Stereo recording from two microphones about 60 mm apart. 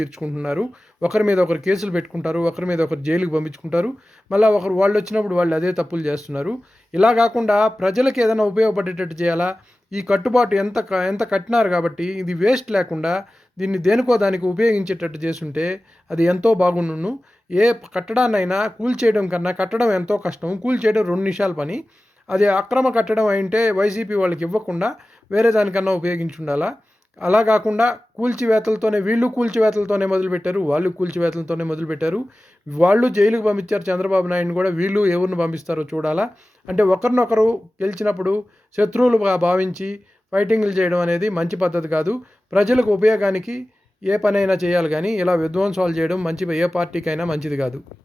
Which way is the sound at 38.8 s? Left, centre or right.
Centre.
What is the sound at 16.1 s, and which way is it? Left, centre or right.
Speech, centre.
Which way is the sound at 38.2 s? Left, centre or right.
Right.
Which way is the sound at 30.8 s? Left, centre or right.
Right.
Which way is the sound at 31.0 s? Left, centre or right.
Centre.